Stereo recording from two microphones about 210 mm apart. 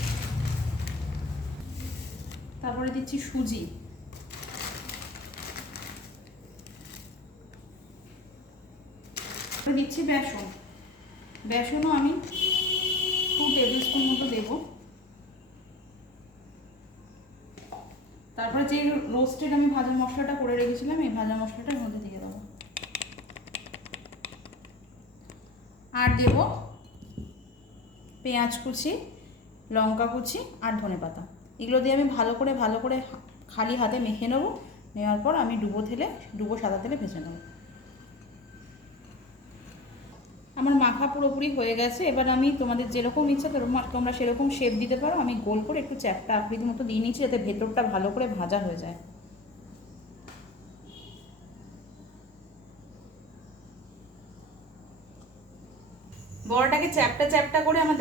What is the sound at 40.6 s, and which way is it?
A woman's voice, 30° left (ahead or behind).